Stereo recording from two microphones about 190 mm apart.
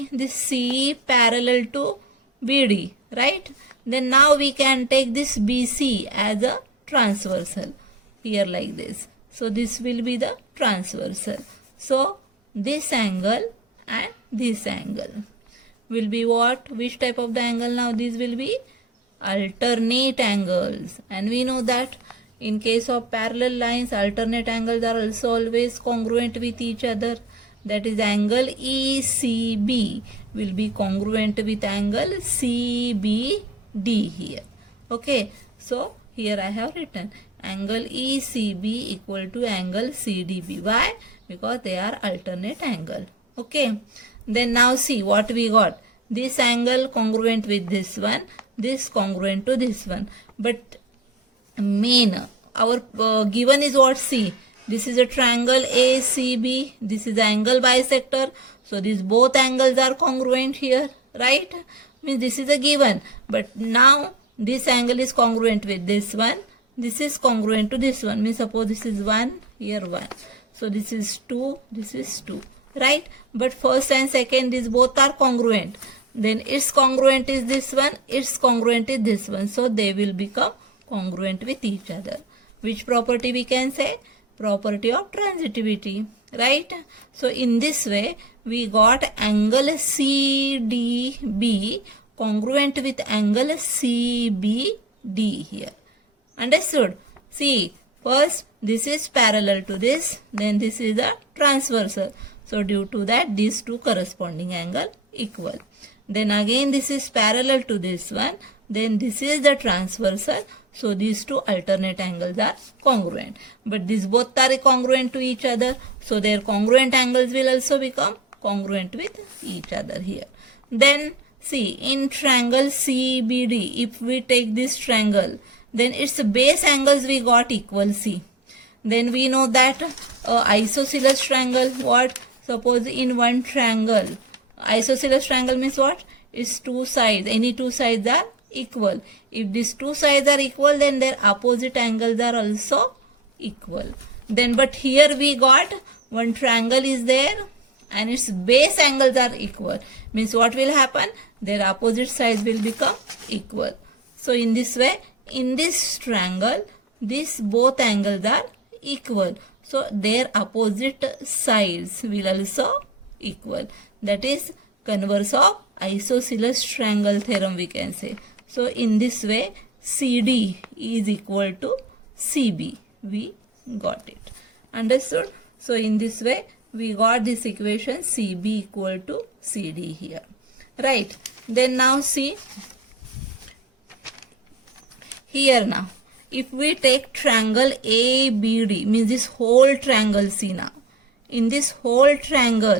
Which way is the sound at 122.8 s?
60° right (ahead or behind).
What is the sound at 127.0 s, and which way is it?
Speech, 55° right (ahead or behind).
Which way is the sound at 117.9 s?
65° right (ahead or behind).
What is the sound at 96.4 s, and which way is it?
A woman's voice, 50° right (ahead or behind).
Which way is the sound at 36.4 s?
55° right (ahead or behind).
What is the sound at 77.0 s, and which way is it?
Speech, 55° right (ahead or behind).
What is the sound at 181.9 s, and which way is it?
A woman's voice, 50° right (ahead or behind).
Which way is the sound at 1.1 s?
45° right (ahead or behind).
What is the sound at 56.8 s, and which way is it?
A woman's voice, 55° right (ahead or behind).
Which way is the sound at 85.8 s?
50° right (ahead or behind).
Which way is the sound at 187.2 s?
55° right (ahead or behind).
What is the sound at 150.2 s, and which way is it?
Speech, 45° right (ahead or behind).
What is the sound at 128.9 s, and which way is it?
Speech, 60° right (ahead or behind).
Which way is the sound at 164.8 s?
50° right (ahead or behind).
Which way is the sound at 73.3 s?
55° right (ahead or behind).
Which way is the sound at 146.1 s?
50° right (ahead or behind).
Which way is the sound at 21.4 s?
50° right (ahead or behind).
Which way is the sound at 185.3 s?
50° right (ahead or behind).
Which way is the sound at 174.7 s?
50° right (ahead or behind).